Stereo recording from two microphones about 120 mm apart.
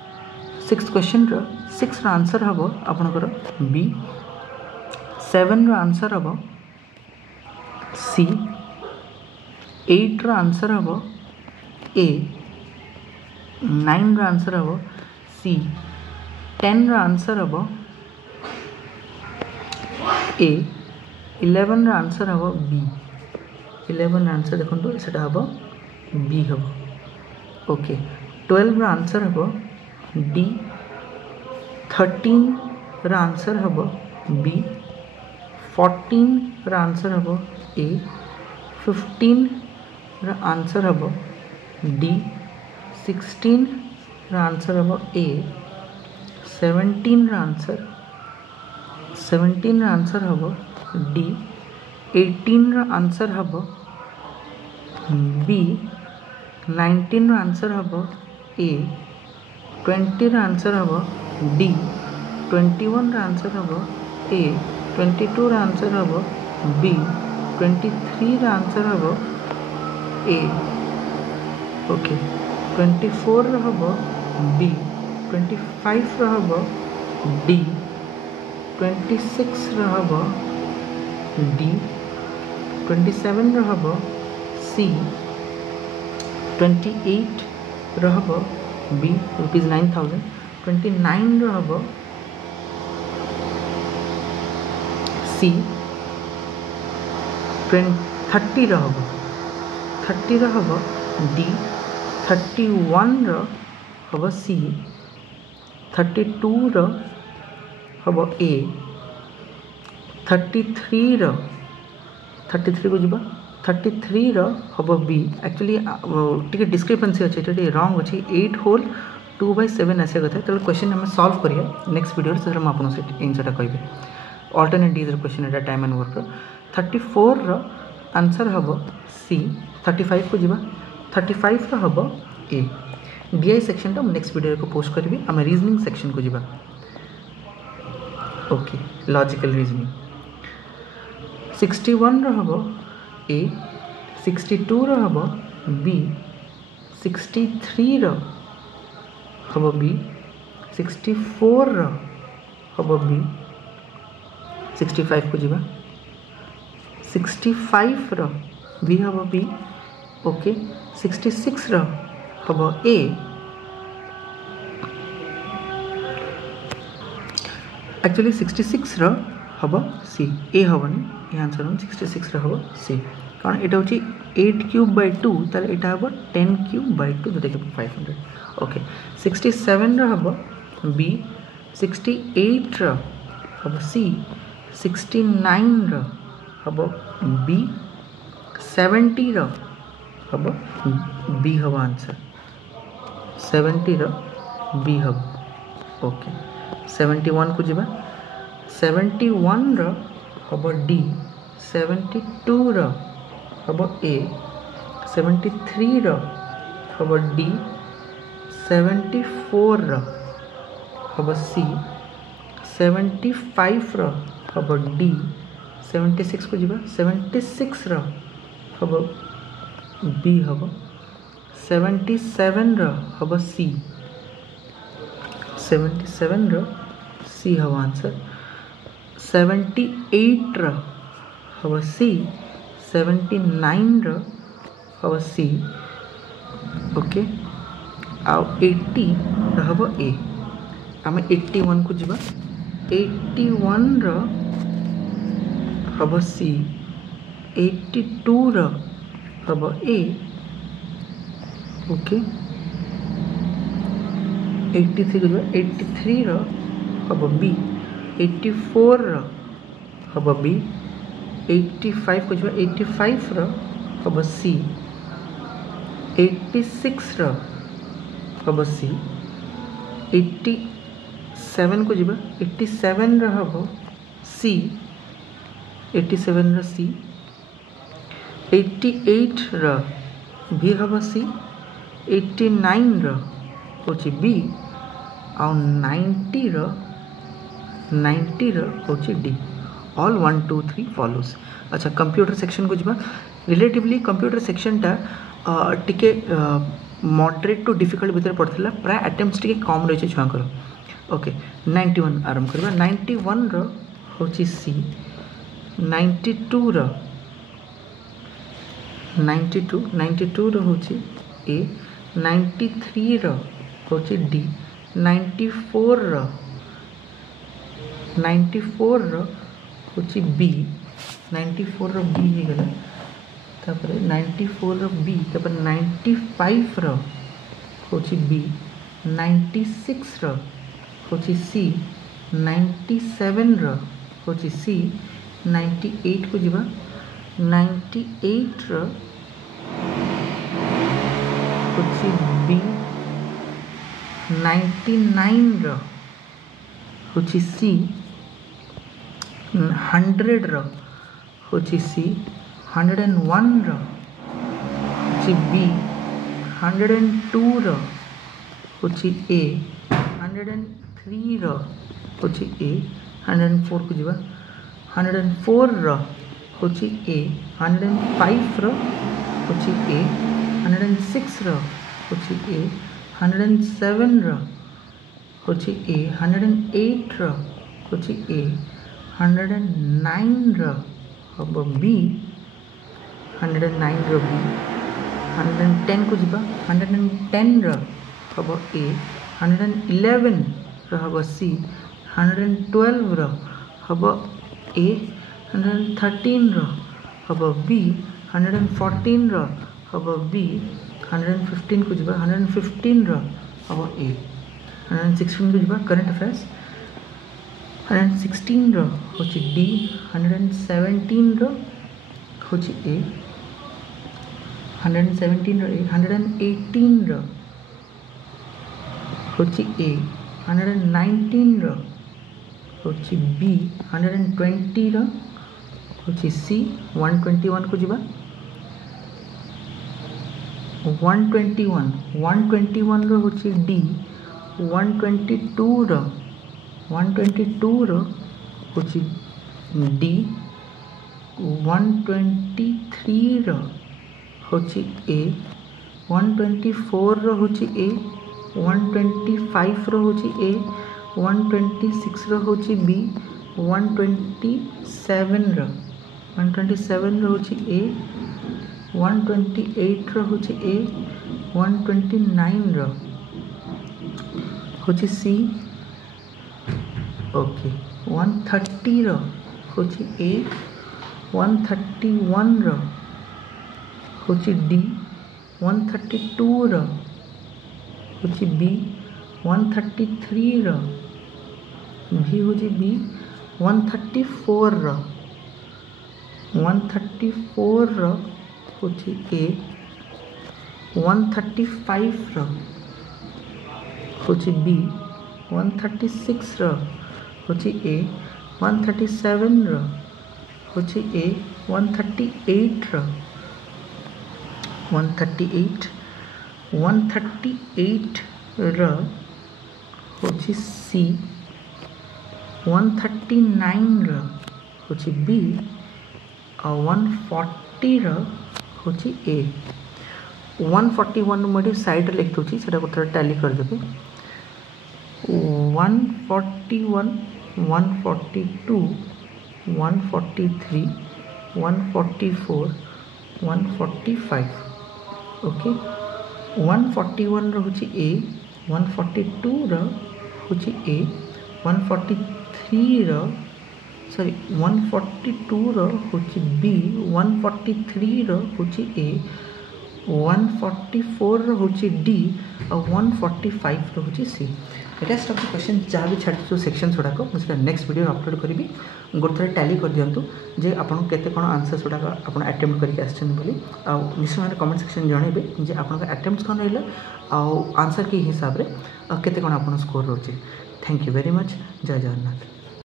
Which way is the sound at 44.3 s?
25° left (ahead or behind).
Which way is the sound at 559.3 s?
30° left (ahead or behind).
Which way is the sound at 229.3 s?
10° left (ahead or behind).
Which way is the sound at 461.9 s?
40° left (ahead or behind).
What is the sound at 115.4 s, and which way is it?
Speech, 35° left (ahead or behind).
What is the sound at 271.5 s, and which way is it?
Speech, 10° left (ahead or behind).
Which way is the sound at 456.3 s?
35° left (ahead or behind).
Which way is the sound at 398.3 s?
45° left (ahead or behind).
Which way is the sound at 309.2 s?
5° right (ahead or behind).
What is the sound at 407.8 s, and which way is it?
Speech, 20° left (ahead or behind).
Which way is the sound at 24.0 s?
25° left (ahead or behind).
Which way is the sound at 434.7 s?
35° left (ahead or behind).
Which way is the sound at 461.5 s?
25° left (ahead or behind).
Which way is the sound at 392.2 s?
50° left (ahead or behind).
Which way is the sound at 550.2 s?
35° left (ahead or behind).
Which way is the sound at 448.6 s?
45° left (ahead or behind).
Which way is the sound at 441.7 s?
50° left (ahead or behind).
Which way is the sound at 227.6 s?
15° left (ahead or behind).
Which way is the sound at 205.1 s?
25° left (ahead or behind).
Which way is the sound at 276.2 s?
15° left (ahead or behind).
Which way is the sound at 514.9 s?
35° left (ahead or behind).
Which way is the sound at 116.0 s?
15° left (ahead or behind).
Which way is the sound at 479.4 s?
40° left (ahead or behind).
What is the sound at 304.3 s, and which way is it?
Speech, 25° left (ahead or behind).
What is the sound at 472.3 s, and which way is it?
Speech, 30° left (ahead or behind).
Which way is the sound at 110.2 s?
25° left (ahead or behind).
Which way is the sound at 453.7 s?
45° left (ahead or behind).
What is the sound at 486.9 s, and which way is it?
Speech, 45° left (ahead or behind).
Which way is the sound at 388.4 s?
25° left (ahead or behind).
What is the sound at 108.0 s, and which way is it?
A woman's voice, 25° left (ahead or behind).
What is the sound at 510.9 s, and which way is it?
A man's voice, 35° left (ahead or behind).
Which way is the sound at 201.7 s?
15° left (ahead or behind).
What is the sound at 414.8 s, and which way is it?
Speech, 30° left (ahead or behind).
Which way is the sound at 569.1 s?
30° left (ahead or behind).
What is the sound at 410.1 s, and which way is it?
Speech, 30° left (ahead or behind).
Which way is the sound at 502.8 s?
45° left (ahead or behind).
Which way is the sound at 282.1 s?
10° left (ahead or behind).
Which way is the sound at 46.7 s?
20° left (ahead or behind).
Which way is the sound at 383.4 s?
25° left (ahead or behind).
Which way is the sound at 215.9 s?
25° left (ahead or behind).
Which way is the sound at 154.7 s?
20° left (ahead or behind).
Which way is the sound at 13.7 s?
15° left (ahead or behind).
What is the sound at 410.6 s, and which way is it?
Speech, 40° left (ahead or behind).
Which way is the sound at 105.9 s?
25° left (ahead or behind).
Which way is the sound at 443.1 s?
25° left (ahead or behind).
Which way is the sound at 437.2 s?
40° left (ahead or behind).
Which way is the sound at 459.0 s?
40° left (ahead or behind).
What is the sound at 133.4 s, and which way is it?
Speech, 25° left (ahead or behind).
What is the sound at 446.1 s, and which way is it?
Speech, 40° left (ahead or behind).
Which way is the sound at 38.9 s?
10° left (ahead or behind).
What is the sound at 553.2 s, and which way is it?
Speech, 35° left (ahead or behind).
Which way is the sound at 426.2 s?
30° left (ahead or behind).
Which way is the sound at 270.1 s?
20° left (ahead or behind).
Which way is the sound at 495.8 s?
40° left (ahead or behind).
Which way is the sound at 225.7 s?
15° left (ahead or behind).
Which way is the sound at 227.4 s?
25° left (ahead or behind).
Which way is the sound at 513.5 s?
50° left (ahead or behind).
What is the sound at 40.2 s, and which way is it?
A man's voice, 20° left (ahead or behind).